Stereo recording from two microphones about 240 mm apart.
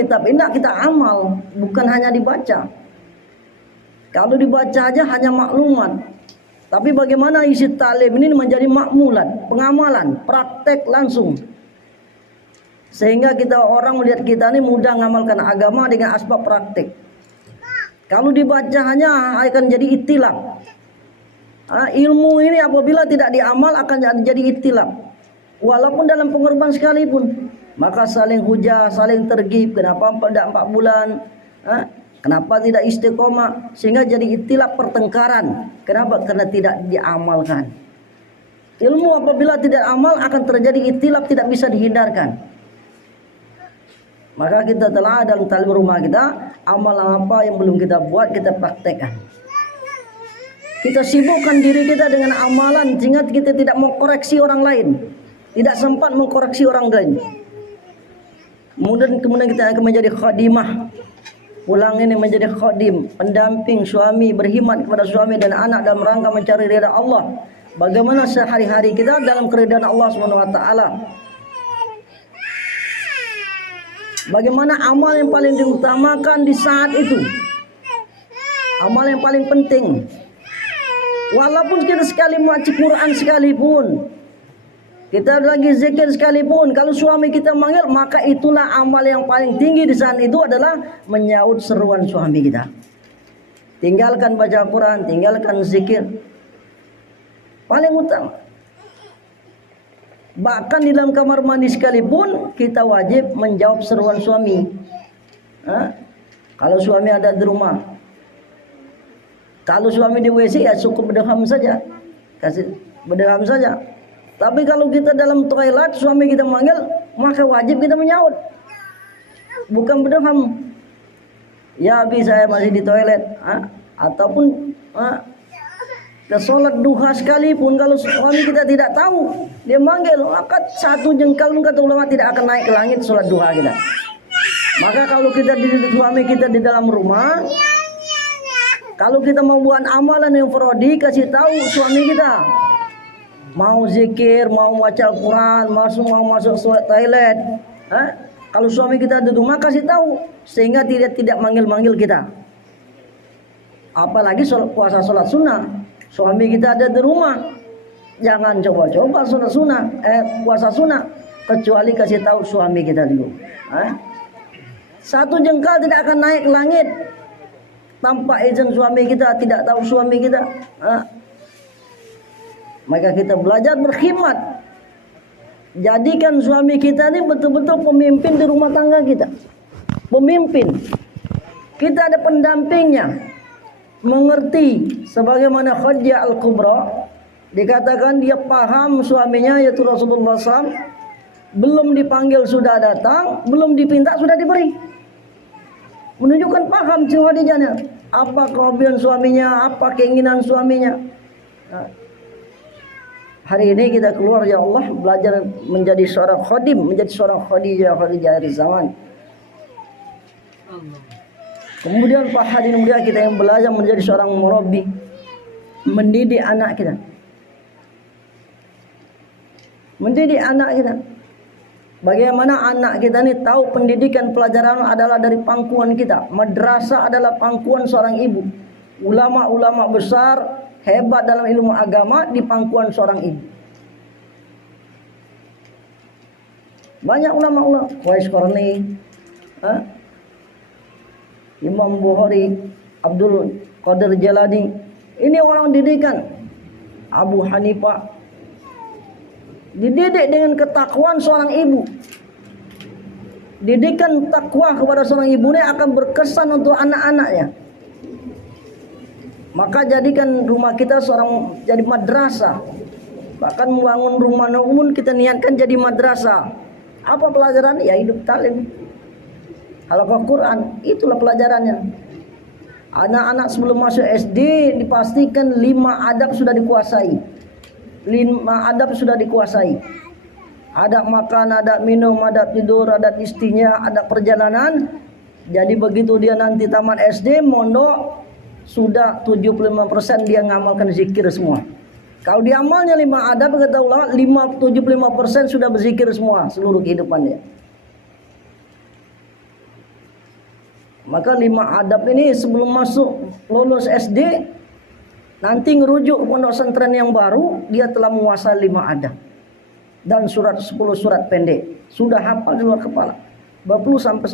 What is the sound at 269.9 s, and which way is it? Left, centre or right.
A man's voice, left.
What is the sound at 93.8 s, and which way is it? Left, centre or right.
A man's voice, left.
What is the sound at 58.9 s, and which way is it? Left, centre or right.
A man's voice, left.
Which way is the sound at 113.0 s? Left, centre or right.
Left.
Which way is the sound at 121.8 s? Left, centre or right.
Left.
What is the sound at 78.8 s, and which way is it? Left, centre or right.
A man's voice, left.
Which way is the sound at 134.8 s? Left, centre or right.
Left.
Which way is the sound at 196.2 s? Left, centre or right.
Left.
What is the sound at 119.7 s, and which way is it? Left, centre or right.
A woman's voice, left.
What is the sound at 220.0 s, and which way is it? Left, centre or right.
A man's voice, left.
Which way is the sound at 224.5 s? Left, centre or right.
Left.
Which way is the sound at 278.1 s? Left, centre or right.
Left.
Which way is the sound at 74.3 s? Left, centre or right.
Left.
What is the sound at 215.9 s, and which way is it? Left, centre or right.
A man's voice, left.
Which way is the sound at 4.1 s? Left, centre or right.
Left.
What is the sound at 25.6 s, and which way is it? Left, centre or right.
A man's voice, left.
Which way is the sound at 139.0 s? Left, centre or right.
Left.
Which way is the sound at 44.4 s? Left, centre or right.
Left.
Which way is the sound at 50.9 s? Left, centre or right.
Left.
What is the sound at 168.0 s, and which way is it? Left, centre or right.
A woman's voice, left.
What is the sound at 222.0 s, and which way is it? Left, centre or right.
A man's voice, left.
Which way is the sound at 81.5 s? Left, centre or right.
Left.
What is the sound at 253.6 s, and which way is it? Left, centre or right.
A man's voice, left.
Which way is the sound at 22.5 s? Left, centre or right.
Left.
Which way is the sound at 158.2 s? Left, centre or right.
Left.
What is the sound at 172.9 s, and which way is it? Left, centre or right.
A woman's voice, left.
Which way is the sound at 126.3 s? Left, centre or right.
Left.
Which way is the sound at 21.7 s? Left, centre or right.
Left.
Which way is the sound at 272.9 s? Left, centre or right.
Left.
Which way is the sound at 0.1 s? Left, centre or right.
Left.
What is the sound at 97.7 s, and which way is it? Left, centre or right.
A man's voice, left.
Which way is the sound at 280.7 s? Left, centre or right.
Left.